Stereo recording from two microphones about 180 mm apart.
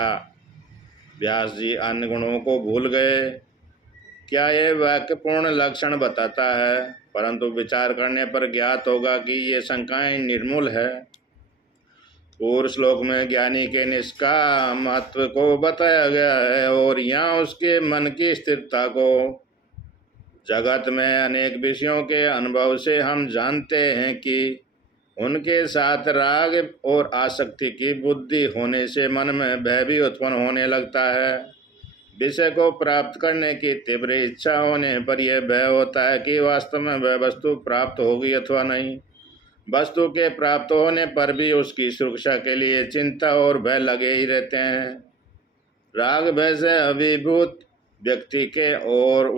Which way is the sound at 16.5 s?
25° left (ahead or behind).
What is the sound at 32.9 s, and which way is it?
Speech, 25° left (ahead or behind).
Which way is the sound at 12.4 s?
25° left (ahead or behind).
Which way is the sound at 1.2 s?
25° left (ahead or behind).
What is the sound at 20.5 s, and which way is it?
Speech, 25° left (ahead or behind).